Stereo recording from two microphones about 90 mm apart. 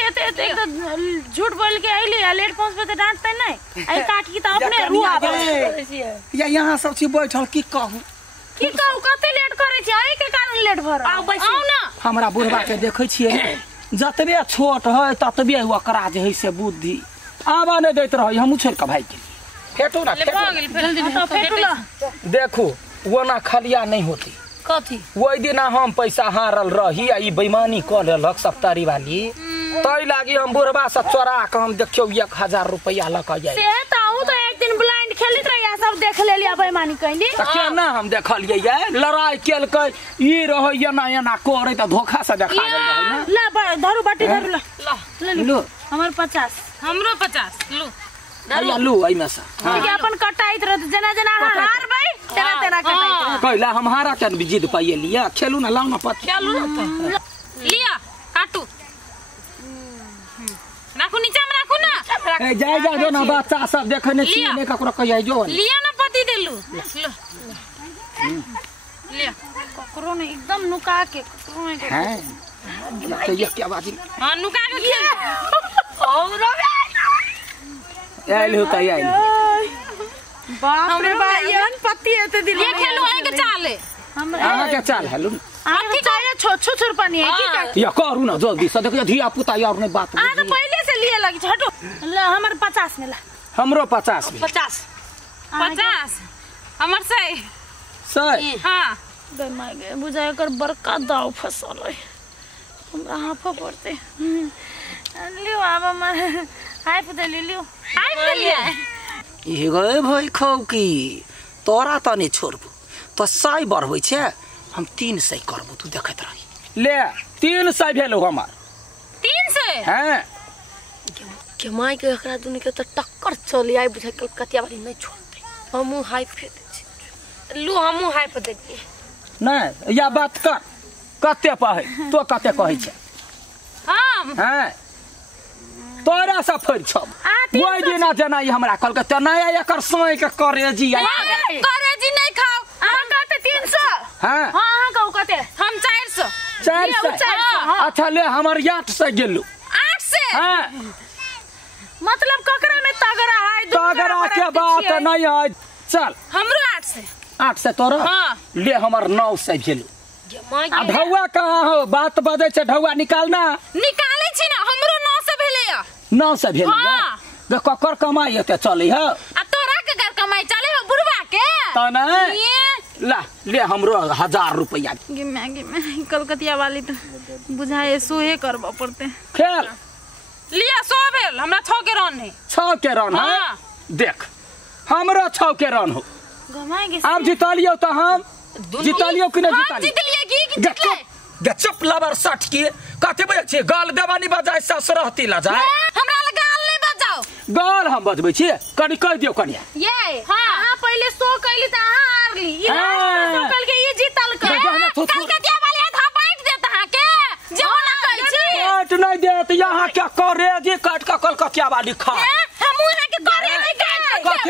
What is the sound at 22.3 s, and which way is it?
Speech, 20° left (ahead or behind).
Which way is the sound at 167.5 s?
30° left (ahead or behind).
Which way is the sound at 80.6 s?
25° right (ahead or behind).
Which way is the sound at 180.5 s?
10° right (ahead or behind).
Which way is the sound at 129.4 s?
20° left (ahead or behind).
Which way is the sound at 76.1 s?
5° left (ahead or behind).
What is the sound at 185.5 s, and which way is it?
A man's voice, 15° left (ahead or behind).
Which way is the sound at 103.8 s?
10° right (ahead or behind).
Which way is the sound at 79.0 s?
25° right (ahead or behind).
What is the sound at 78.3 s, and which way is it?
Speech, 20° left (ahead or behind).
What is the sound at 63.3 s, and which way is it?
Speech, 20° left (ahead or behind).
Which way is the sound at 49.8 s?
15° right (ahead or behind).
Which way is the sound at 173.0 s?
5° left (ahead or behind).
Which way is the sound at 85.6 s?
10° right (ahead or behind).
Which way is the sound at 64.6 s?
15° left (ahead or behind).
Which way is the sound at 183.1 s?
5° right (ahead or behind).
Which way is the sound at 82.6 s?
5° right (ahead or behind).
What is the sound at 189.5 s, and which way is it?
Speech, 5° right (ahead or behind).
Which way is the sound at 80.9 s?
10° right (ahead or behind).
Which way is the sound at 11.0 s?
15° left (ahead or behind).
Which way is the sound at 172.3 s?
10° right (ahead or behind).